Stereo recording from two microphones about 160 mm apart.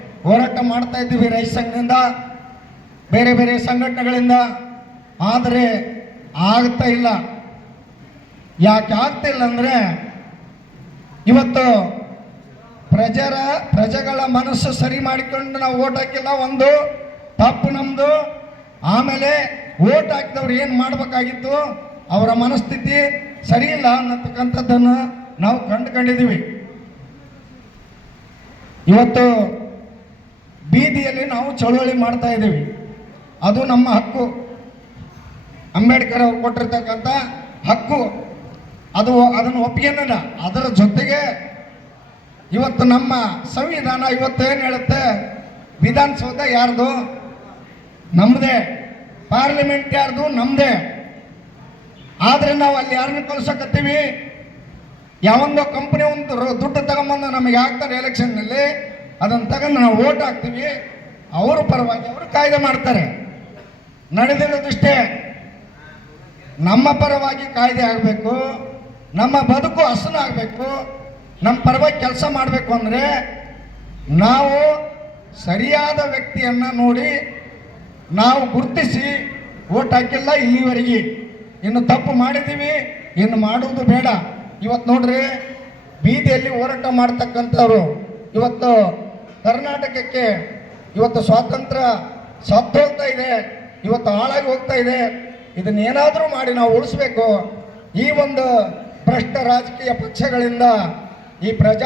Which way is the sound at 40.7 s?
30° left (ahead or behind).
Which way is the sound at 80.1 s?
25° left (ahead or behind).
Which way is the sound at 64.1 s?
Centre (ahead or behind).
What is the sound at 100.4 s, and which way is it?
A man's voice, centre (ahead or behind).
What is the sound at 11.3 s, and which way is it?
A man's voice, centre (ahead or behind).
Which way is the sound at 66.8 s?
Centre (ahead or behind).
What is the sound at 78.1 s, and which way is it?
A man's voice, centre (ahead or behind).